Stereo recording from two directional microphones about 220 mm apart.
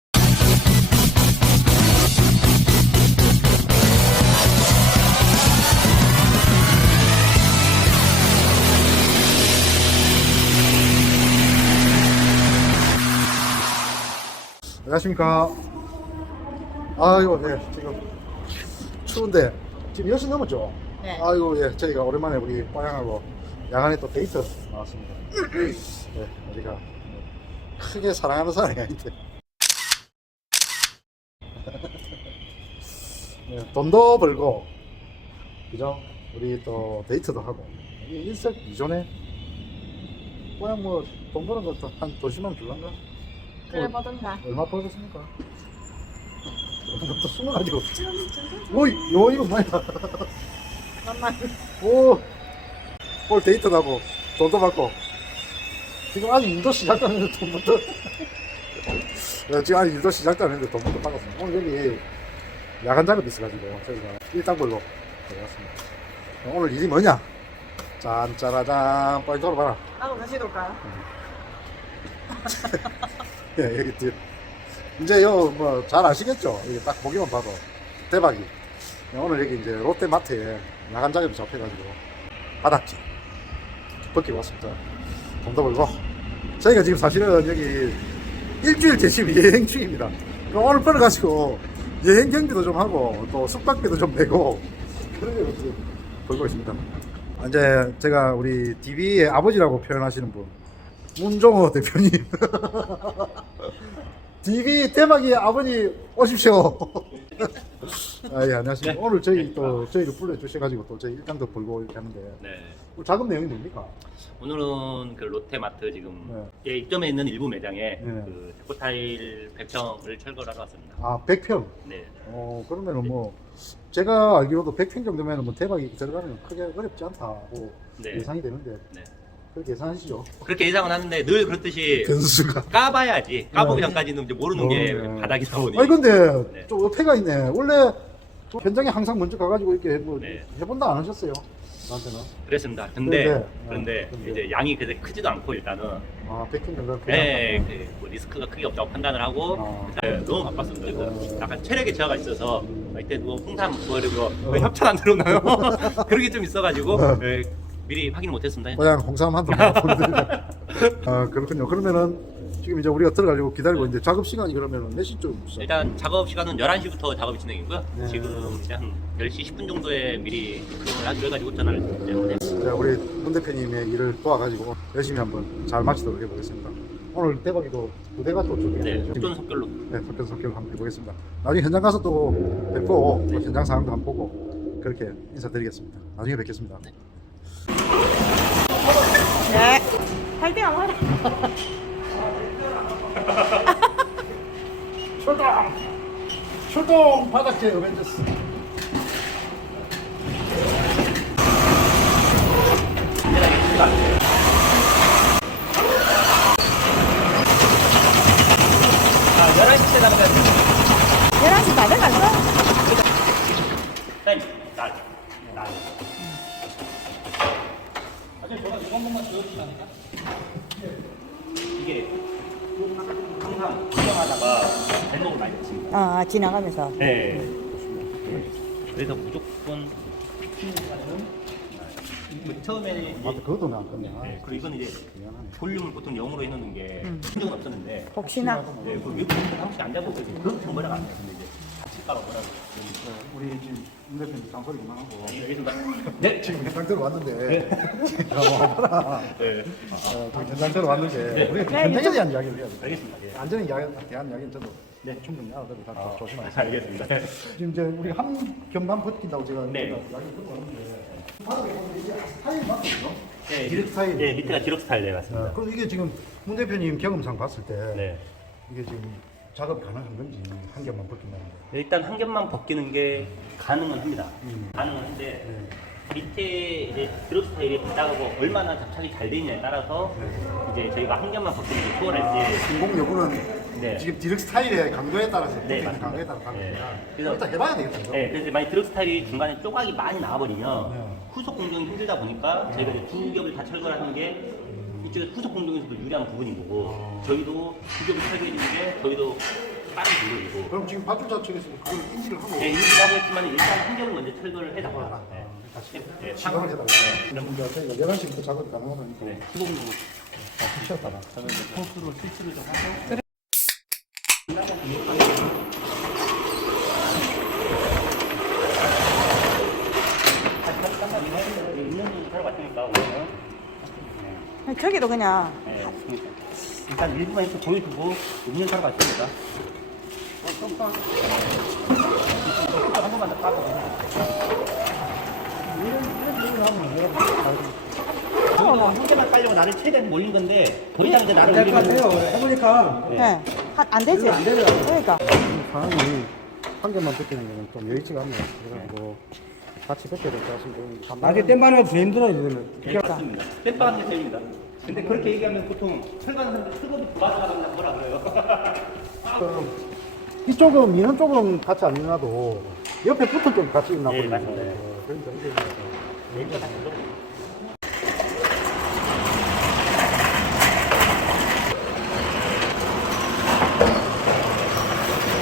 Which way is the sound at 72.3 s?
15° left (ahead or behind).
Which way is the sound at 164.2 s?
20° left (ahead or behind).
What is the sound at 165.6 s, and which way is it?
A man's voice, centre (ahead or behind).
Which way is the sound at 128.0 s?
5° right (ahead or behind).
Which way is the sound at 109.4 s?
Centre (ahead or behind).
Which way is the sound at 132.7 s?
5° right (ahead or behind).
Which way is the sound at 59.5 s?
15° left (ahead or behind).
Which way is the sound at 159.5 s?
5° right (ahead or behind).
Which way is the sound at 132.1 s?
15° left (ahead or behind).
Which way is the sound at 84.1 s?
15° left (ahead or behind).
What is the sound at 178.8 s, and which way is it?
A man's voice, 5° right (ahead or behind).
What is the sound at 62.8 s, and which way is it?
Speech, 10° left (ahead or behind).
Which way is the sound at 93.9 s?
10° left (ahead or behind).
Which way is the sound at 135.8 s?
10° left (ahead or behind).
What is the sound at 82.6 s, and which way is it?
Speech, 15° left (ahead or behind).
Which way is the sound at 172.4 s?
15° left (ahead or behind).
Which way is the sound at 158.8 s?
20° left (ahead or behind).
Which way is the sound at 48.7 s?
5° left (ahead or behind).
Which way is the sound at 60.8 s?
Centre (ahead or behind).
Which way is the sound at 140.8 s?
15° left (ahead or behind).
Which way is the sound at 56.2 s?
10° left (ahead or behind).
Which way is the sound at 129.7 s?
10° left (ahead or behind).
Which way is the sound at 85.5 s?
15° left (ahead or behind).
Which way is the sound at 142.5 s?
5° right (ahead or behind).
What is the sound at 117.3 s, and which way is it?
A man's voice, 5° right (ahead or behind).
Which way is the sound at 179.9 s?
10° left (ahead or behind).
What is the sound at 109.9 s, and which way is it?
A man's voice, 15° left (ahead or behind).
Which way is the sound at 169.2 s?
Centre (ahead or behind).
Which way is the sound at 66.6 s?
15° left (ahead or behind).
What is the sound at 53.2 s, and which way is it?
Speech, 10° left (ahead or behind).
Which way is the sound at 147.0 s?
Centre (ahead or behind).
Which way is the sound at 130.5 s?
Centre (ahead or behind).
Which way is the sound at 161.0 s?
15° left (ahead or behind).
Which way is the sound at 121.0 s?
15° left (ahead or behind).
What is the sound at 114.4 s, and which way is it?
Speech, 5° right (ahead or behind).